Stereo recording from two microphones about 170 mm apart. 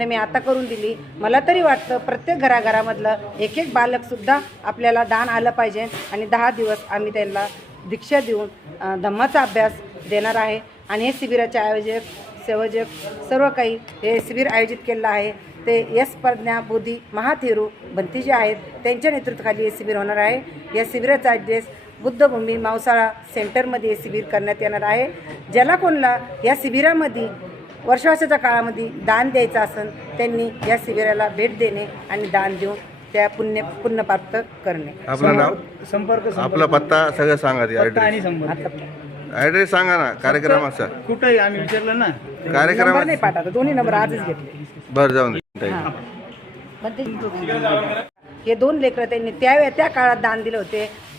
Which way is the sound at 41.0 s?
60° left (ahead or behind).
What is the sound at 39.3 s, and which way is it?
A woman's voice, centre (ahead or behind).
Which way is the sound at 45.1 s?
Centre (ahead or behind).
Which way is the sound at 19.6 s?
20° right (ahead or behind).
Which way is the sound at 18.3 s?
10° right (ahead or behind).